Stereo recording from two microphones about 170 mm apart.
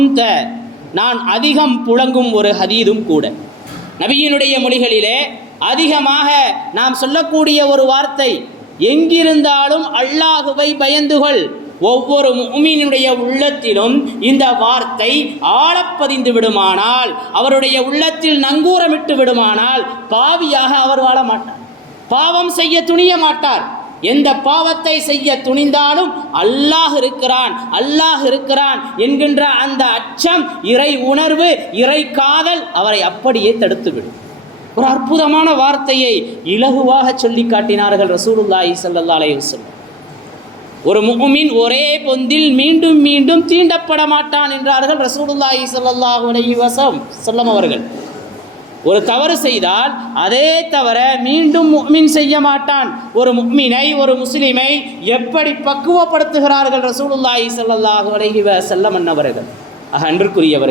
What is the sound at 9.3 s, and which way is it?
A man's voice, 35° right (ahead or behind).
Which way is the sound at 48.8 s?
35° right (ahead or behind).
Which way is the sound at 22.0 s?
50° right (ahead or behind).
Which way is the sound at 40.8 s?
35° right (ahead or behind).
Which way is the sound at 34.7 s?
35° right (ahead or behind).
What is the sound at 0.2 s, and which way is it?
A man's voice, 35° right (ahead or behind).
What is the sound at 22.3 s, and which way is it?
A woman's voice, 35° right (ahead or behind).